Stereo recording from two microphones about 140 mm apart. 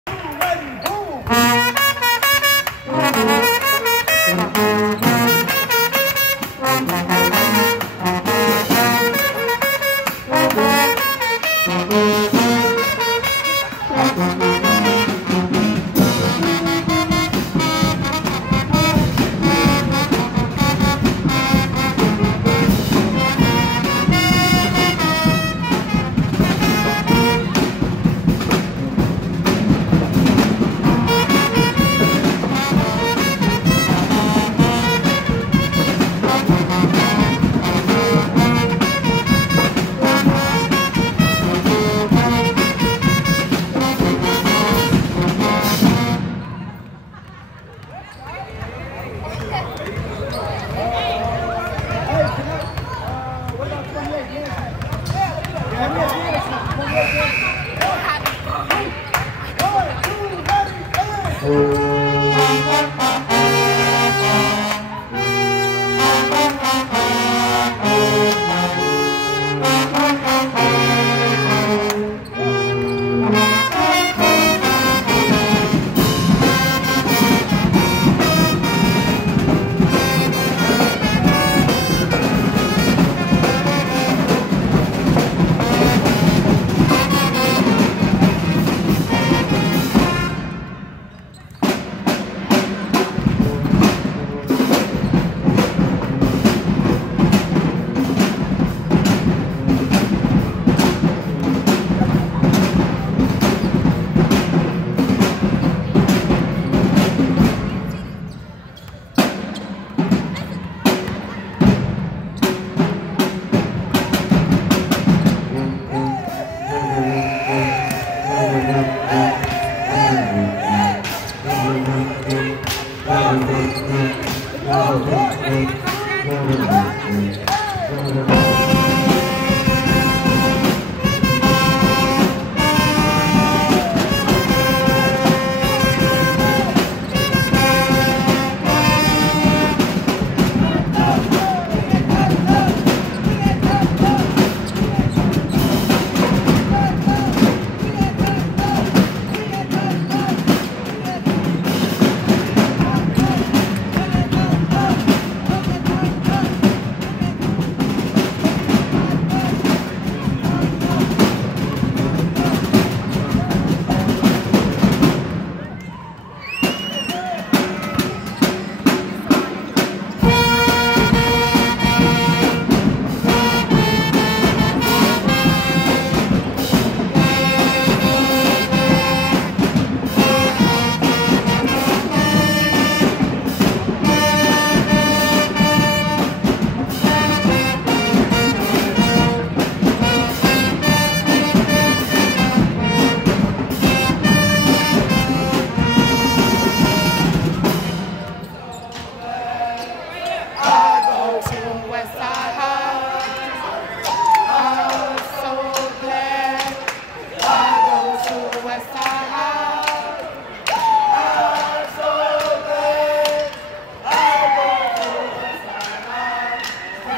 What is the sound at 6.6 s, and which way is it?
Music, 15° left (ahead or behind).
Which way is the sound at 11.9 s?
30° left (ahead or behind).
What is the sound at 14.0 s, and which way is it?
Music, 25° left (ahead or behind).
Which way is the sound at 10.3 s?
15° left (ahead or behind).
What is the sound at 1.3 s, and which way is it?
Brass instrument, 15° left (ahead or behind).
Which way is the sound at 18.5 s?
30° left (ahead or behind).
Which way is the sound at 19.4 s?
30° left (ahead or behind).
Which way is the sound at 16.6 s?
30° left (ahead or behind).